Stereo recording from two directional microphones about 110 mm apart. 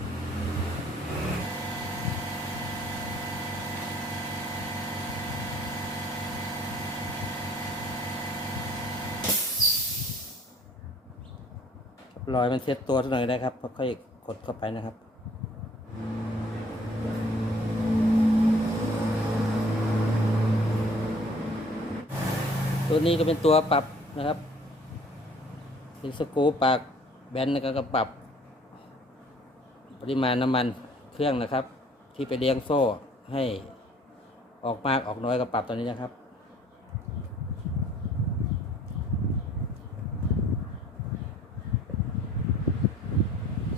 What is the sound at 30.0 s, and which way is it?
A man's voice, 60° left (ahead or behind).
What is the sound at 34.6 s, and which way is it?
A man's voice, 60° left (ahead or behind).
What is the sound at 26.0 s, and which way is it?
A man's voice, 45° left (ahead or behind).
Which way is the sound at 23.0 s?
60° left (ahead or behind).